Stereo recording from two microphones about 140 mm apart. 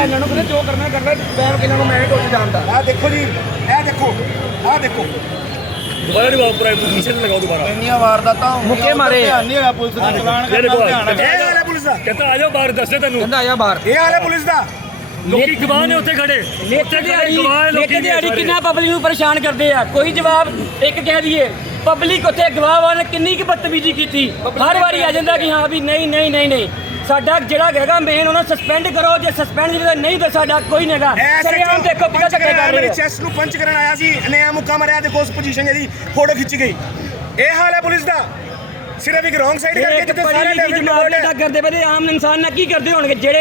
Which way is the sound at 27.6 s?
50° right (ahead or behind).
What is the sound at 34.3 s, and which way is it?
A man's voice, 70° right (ahead or behind).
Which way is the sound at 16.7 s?
55° left (ahead or behind).